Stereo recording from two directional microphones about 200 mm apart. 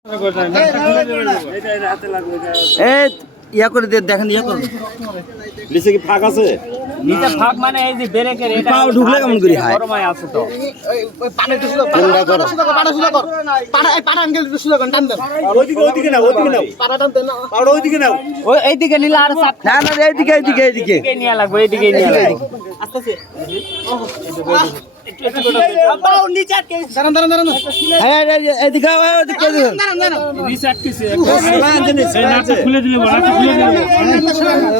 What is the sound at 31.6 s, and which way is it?
Speech, 55° left (ahead or behind).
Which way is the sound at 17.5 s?
40° left (ahead or behind).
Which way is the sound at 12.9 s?
25° left (ahead or behind).